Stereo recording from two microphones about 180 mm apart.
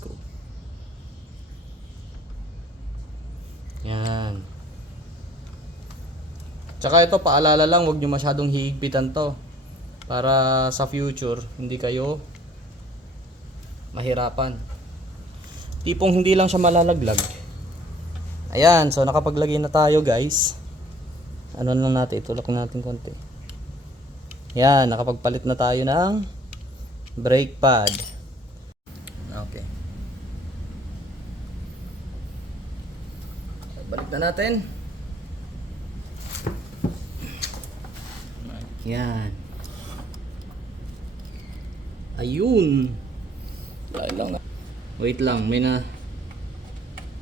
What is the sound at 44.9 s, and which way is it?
Speech, 75° right (ahead or behind).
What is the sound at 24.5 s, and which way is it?
Speech, 20° right (ahead or behind).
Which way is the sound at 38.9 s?
70° right (ahead or behind).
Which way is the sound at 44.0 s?
50° right (ahead or behind).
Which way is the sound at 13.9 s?
30° right (ahead or behind).